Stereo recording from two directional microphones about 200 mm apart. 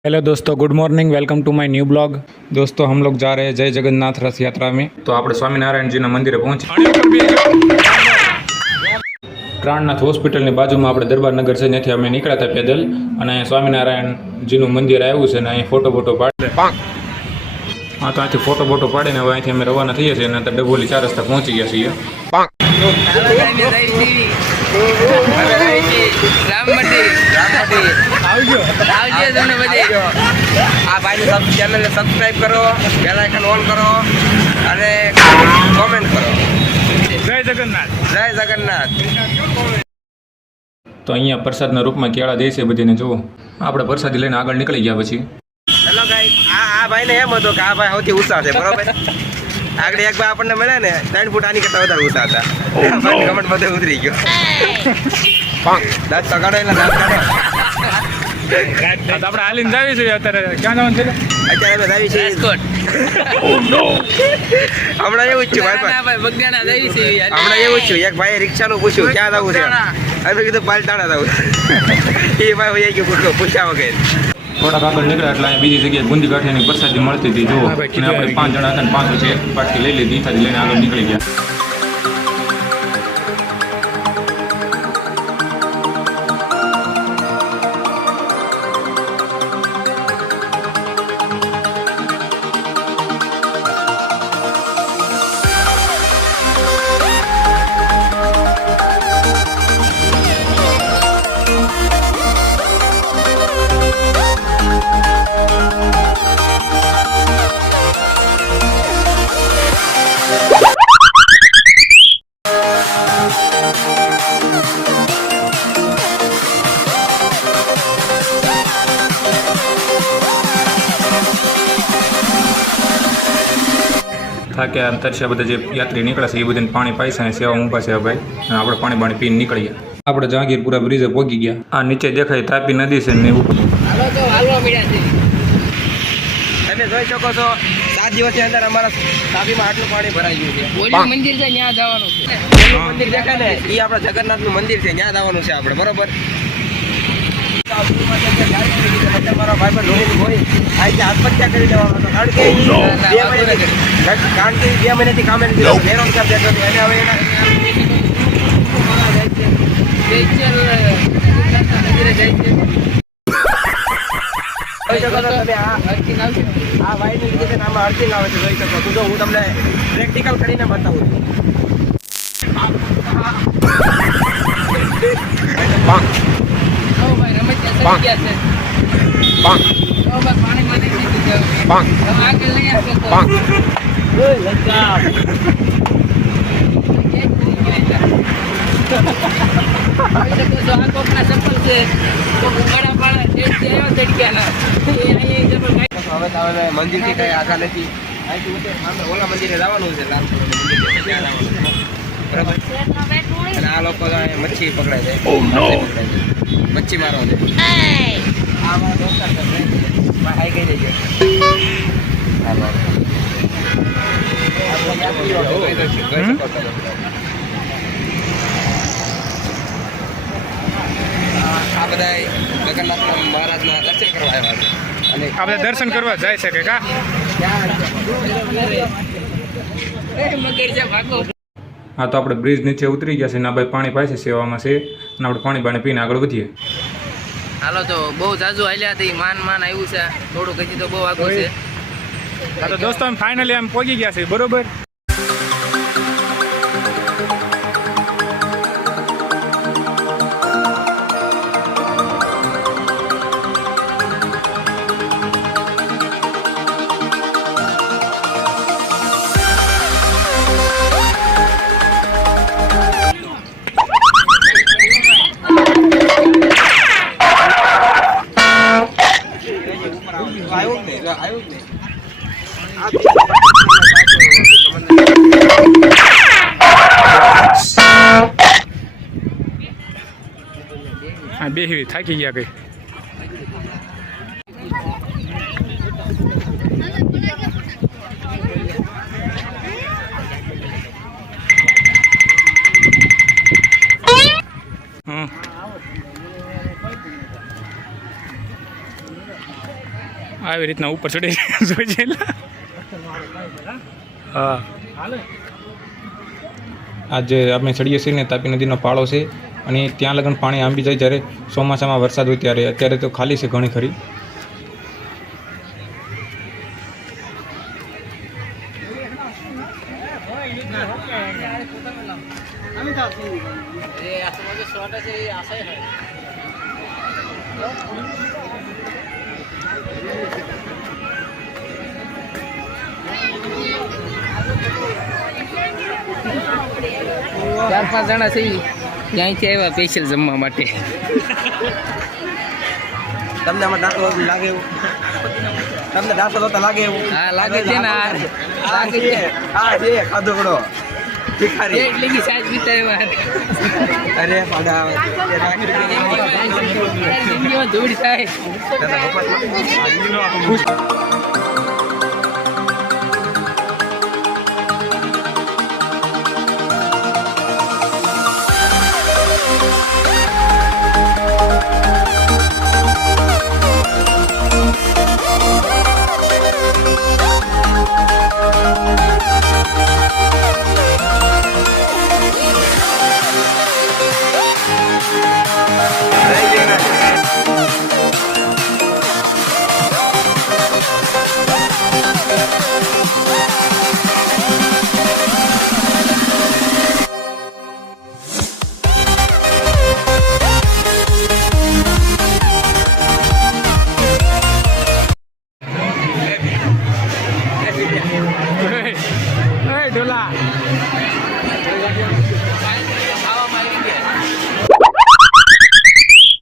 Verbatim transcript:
Hello दोस्तों, good morning, welcome to my new blog. दोस्तों हम लोग जा रहे हैं जय जगन्नाथ रथ यात्रा में। तो आप स्वामीनारायण जी मंदिर पहुंचे। प्राणनाथ हॉस्पिटल ની બાજુમાં આપણે દરબાર નગર છે, ત્યાંથી અમે નીકળ્યા હતા પેદલ અને स्वामीनारायण જીનું મંદિર આવ્યું છે ને અહીં ફોટો ફોટો પાડે હા તો અહીંથી ફોટો ફોટો પાડીને હવે અહીંથી અમે રવાના થઈએ છીએ અને ડબોલી ચાર રસ્તા પહોંચી ગયા છીએ। આ ભાઈ ચેનલને સબસ્ક્રાઇબ કરો, બેલ આઇકન ઓન કરો અને કોમેન્ટ કરો। જય જગન્નાથ, જય જગન્નાથ। તો અહીંયા પ્રસાદના રૂપમાં કેળા દે છે બધીને જુઓ। આપણે પ્રસાદી લઈને આગળ નીકળી ગયા પછી હેલો ગાઈસ, આ આ ભાઈને એમ હતો કે આ ભાઈ સૌથી ઉત્સાહ છે, બરોબર। આગળ એક ભાઈ આપણને મળ્યા ને ત્રણ ફૂટ આની કરતા વધારે ઉત્સાહ હતા, ભાઈ કમેન્ટ બધે ઉતરી ગયો। દાંત તગાડો એટલે દાંત કાઢો। આપણે હાલીને જાવી છે અત્યારે, ક્યાં જવાનું છે? અત્યારે અમે જાવી છે રાજકોટ। હમણાં એવું જ છે ભાઈ, બગદાણા જાવી છે હમણાં એવું જ છે। એક ભાઈએ રિક્ષાનું પૂછ્યું ક્યાં જવું છે, અમે કીધું પાલટાણા જવું। એ ભાઈ હોય કે પૂછ્યા વગર થોડાક આગળ નીકળ્યા એટલે બીજી જગ્યાએ બુંદી ગાંઠિયાની પ્રસાદી મળતી હતી જુઓ। અને આપણે પાંચ જણા હતા ને પાંચ વચ્ચે એક પાટકી લઈ લીધી, ત્યાંથી લઈને આગળ નીકળી ગયા। થાક્યા તરસ્યા બધા જે યાત્રી નીકળે છે એ બધાને પાણી પાઈશે અને સેવા ઊભા છે ભાઈ, અને આપણે પાણી પાણી પીને નીકળીએ। આપણે જહાંગીરપુરા બ્રિજે પહોંચી ગયા। આ નીચે દેખાય તાપી નદી છે ને ઉપર તમે જોઈ શકો છો સાત દિવસની અંદર અમારા તાપીમાં આટલું પાણી ભરાઈ ગયું છે। ઓલી મંદિર છે ત્યાં જવાનું છે, મંદિર દેખાય ને એ આપણા જગન્નાથનું મંદિર છે, ત્યાં જવાનું છે આપણે, બરોબર। મારા ભાઈ પર ધોની હોય અહીંથી આત્મહત્યા કરી દેવાનો હતો, કારણ કે કારણ કે બે મહિનાથી કામે નથી બેરોજગાર બેઠો હતો એને હવે આ ભાઈની લીધે આમાં અડચણ આવે છે, જોઈ શકો તું જો હું તમને પ્રેક્ટિકલ કરીને બતાવું છું। મંદિર થી કઈ આગળ નથી, ઓલા મંદિરે જવાનું છે, બરાબર। અને આ લોકો મચ્છી પકડાય છે, મચ્છી મારવા છે। આ મારા દોસ્તાર છે, આઈ ગઈ જઈએ આ બધા જગન્નાથ મહારાજના દર્શન કરવા આવ્યા છે અને આપણે દર્શન કરવા જાય છે કે કા હા તો આપણે બ્રિજ નીચે ઉતરી ગયા છે ને ભાઈ પાણી પાય છે સેવામાં છે અને આપણે પાણી પાણી પીને આગળ વધીએ. હાલો તો બહુ જાજુ હાલ્યા હતી માન માન આવ્યું છે થોડુંક હજી તો બહુ આગળ છે. હા તો દોસ્તો અમે ફાઇનલી આમ પહોંચી ગયા છે બરોબર. હા બેહી થાકી ગયા કઈ. હમ આવી રીતના ઉપર ચડી જોઈ હા આજે આપણે ચડીએ છીએ ને તાપી નદીનો પાળો છે અને ત્યાં લગન પાણી આંબી જાય જ્યારે ચોમાસામાં વરસાદ હોય ત્યારે. અત્યારે તો ખાલી છે ઘણી ખરી. ચાર પાંચ જણા છે ત્યાંથી આવ્યા સ્પેશિયલ જમવા માટે. તમને આમાં દાખલો લાગે એવું? તમને દાખલો તો લાગે એવું? હા લાગે છે ને. લાગે છે. હા છે ખાધો પડો ભિખારી એટલે કે સાહેબ વિતાવ્યા. અરે પાડા ધૂળ થાય.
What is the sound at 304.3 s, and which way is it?
A man's voice, 10° left (ahead or behind).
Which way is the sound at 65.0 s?
5° left (ahead or behind).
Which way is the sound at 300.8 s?
5° left (ahead or behind).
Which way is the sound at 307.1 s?
Centre (ahead or behind).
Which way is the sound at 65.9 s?
15° left (ahead or behind).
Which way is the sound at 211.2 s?
Centre (ahead or behind).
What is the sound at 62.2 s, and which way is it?
Speech, 5° right (ahead or behind).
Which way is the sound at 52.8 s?
10° right (ahead or behind).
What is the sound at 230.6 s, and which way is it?
Speech, 45° right (ahead or behind).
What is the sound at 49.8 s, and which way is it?
Speech, centre (ahead or behind).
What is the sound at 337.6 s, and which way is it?
Speech, 20° left (ahead or behind).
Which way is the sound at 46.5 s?
Centre (ahead or behind).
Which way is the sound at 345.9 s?
25° left (ahead or behind).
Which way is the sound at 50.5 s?
10° right (ahead or behind).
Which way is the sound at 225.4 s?
Centre (ahead or behind).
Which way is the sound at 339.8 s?
70° left (ahead or behind).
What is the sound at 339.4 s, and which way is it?
Speech, 50° left (ahead or behind).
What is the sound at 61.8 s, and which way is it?
Speech, 15° right (ahead or behind).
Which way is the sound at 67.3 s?
Centre (ahead or behind).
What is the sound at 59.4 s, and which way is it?
Speech, centre (ahead or behind).